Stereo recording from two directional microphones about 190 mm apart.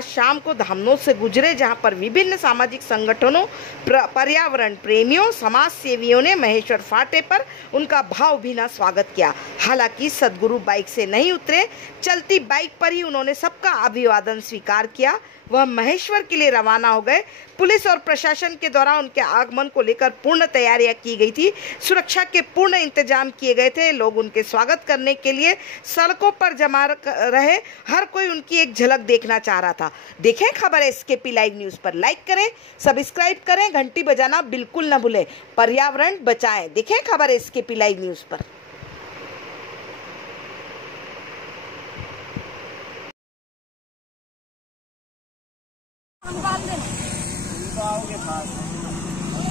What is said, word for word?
शाम को धामनोद से गुजरे, जहां पर विभिन्न सामाजिक संगठनों, पर्यावरण प्रेमियों, समाज सेवियों ने महेश्वर फाटे पर उनका भावभीना स्वागत किया। हालांकि सदगुरु बाइक से नहीं उतरे, चलती बाइक पर ही उन्होंने सबका अभिवादन स्वीकार किया। वह महेश्वर के लिए रवाना हो गए। पुलिस और प्रशासन के द्वारा उनके आगमन को लेकर पूर्ण तैयारियां की गई थी। सुरक्षा के पूर्ण इंतजाम किए गए थे। लोग उनके स्वागत करने के लिए सड़कों पर जमा रहे। हर कोई उनकी एक झलक देखना चाह रहा था। देखें खबर एसकेपी लाइव न्यूज़ पर। लाइक करें, सब्सक्राइब करें, घंटी बजाना बिल्कुल न भूलें। पर्यावरण बचाएं। देखें खबर एसकेपी लाइव न्यूज़ पर।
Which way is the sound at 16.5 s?
50° left (ahead or behind).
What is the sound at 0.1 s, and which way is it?
Speech, 50° left (ahead or behind).